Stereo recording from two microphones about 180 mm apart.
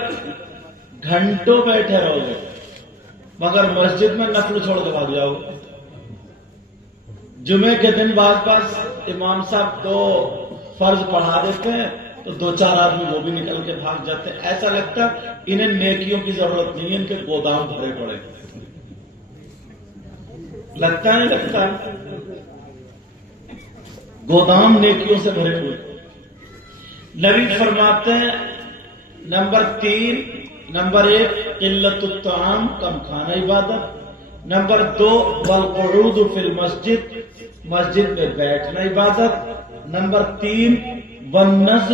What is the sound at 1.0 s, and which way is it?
A man's voice, 50° right (ahead or behind).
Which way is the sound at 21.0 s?
50° right (ahead or behind).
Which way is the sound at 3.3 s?
50° right (ahead or behind).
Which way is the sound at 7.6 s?
50° right (ahead or behind).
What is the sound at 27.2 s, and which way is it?
A man's voice, 50° right (ahead or behind).